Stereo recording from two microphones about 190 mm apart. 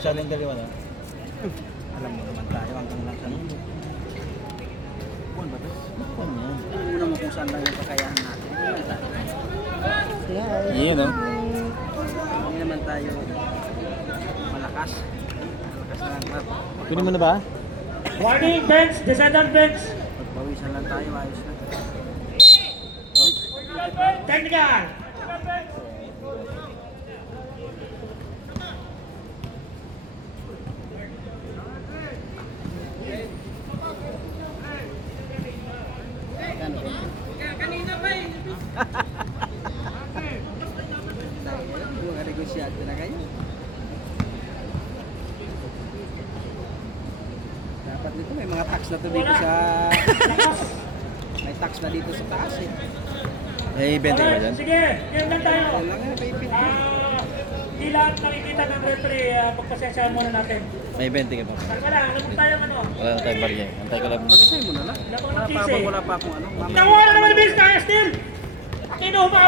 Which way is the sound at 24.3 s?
40° right (ahead or behind).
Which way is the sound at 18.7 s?
40° right (ahead or behind).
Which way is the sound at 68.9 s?
30° left (ahead or behind).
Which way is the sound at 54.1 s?
40° left (ahead or behind).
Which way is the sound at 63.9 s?
30° left (ahead or behind).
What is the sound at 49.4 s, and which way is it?
Speech, 45° right (ahead or behind).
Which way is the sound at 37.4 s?
55° right (ahead or behind).